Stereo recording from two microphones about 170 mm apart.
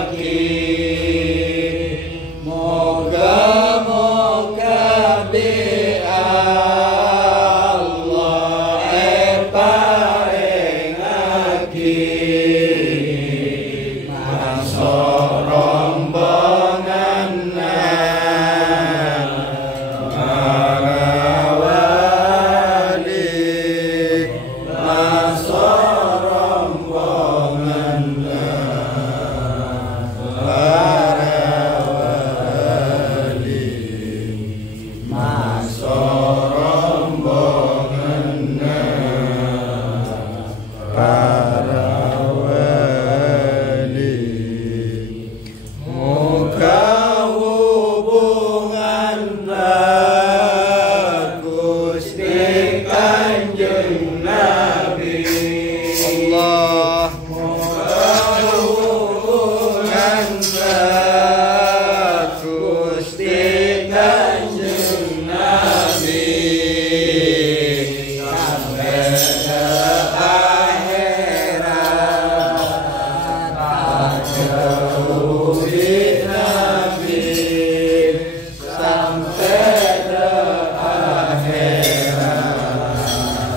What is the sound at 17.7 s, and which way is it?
Chant, centre (ahead or behind).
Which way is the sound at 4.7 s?
30° right (ahead or behind).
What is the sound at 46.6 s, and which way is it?
Music, 65° left (ahead or behind).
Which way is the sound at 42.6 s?
70° left (ahead or behind).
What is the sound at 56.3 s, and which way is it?
Mantra, 25° left (ahead or behind).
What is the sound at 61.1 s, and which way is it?
Chant, 15° left (ahead or behind).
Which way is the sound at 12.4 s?
15° right (ahead or behind).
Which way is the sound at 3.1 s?
30° right (ahead or behind).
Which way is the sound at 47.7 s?
45° left (ahead or behind).